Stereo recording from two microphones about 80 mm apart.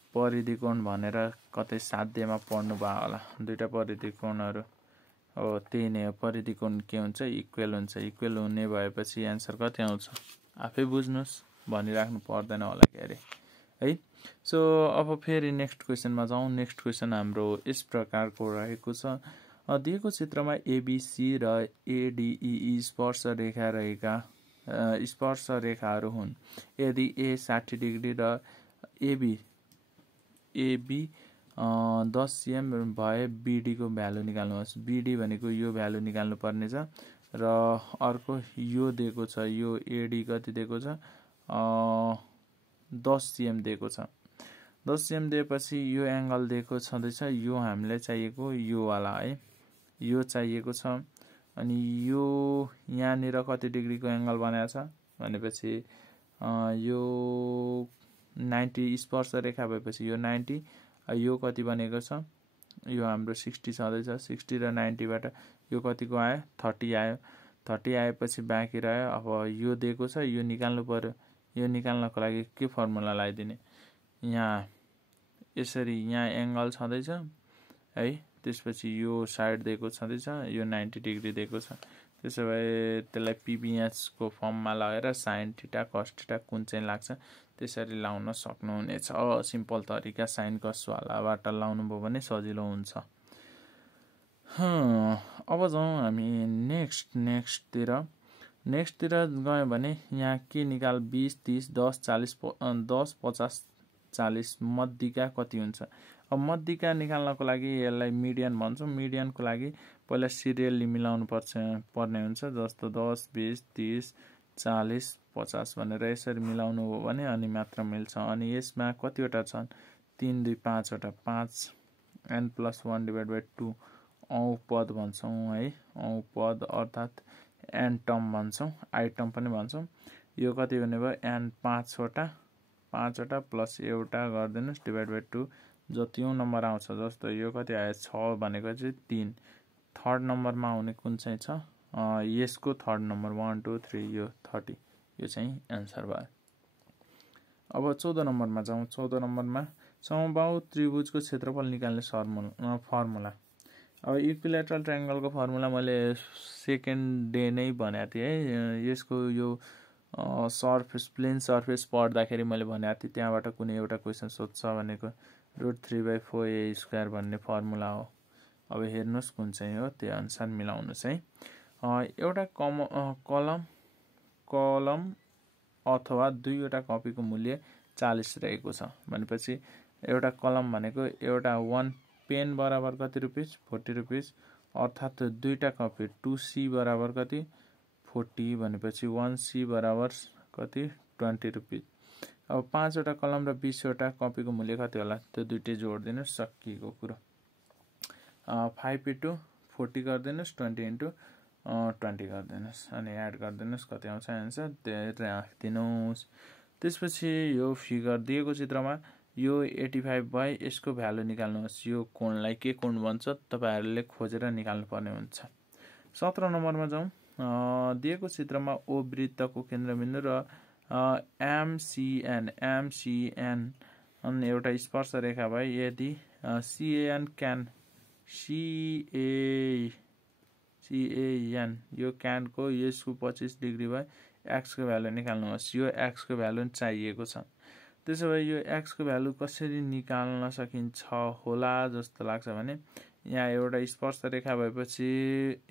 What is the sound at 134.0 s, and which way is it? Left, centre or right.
Speech, right.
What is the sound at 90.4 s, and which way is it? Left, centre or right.
Speech, right.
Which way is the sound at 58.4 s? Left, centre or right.
Right.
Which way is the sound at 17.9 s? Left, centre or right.
Right.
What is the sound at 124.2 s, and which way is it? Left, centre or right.
Speech, right.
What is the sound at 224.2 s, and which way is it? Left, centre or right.
Speech, right.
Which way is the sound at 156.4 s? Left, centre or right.
Centre.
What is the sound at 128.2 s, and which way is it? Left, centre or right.
Speech, right.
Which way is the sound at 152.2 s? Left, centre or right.
Right.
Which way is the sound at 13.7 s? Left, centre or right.
Right.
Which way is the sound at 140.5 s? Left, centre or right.
Right.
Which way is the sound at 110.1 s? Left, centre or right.
Right.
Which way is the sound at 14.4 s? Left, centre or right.
Right.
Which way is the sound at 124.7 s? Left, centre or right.
Right.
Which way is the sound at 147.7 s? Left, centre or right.
Right.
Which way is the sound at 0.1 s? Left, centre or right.
Right.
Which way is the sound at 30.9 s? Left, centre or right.
Right.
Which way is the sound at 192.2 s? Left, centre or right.
Right.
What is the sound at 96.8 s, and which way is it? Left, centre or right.
Speech, right.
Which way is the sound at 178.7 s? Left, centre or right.
Right.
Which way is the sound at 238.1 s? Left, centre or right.
Right.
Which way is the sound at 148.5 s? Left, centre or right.
Right.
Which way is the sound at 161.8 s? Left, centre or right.
Right.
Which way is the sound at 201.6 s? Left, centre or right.
Right.